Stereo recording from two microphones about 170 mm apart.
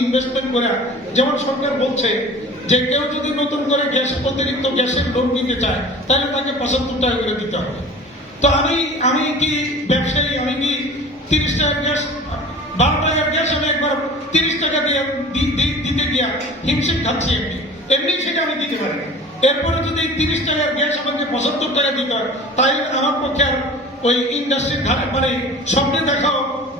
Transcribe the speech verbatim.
Investment করে, যেমন সরকার বলছে যে কেউ যদি নতুন করে গ্যাস অতিরিক্ত গ্যাসের লোন নিতে চায় তাহলে তাকে পঁচাত্তর টাকা করে দিতে হবে। তো আমি আমি কি ব্যবসায়ী, আমি কি তিরিশ টাকার গ্যাস বারো টাকার গ্যাস আমি একবার তিরিশ টাকা দিয়ে দিতে গিয়া হিমশিম খাচ্ছি, এমনি এমনি সেটা আমি দিতে পারি। এরপরে যদি তিরিশ টাকার গ্যাস আমাকে পঁচাত্তর টাকা দিতে হয় তাই আমার পক্ষে আর ওই ইন্ডাস্ট্রির ধারে পারে স্বপ্নে দেখাও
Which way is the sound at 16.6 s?
40° left (ahead or behind).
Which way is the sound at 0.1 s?
45° left (ahead or behind).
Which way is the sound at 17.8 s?
45° left (ahead or behind).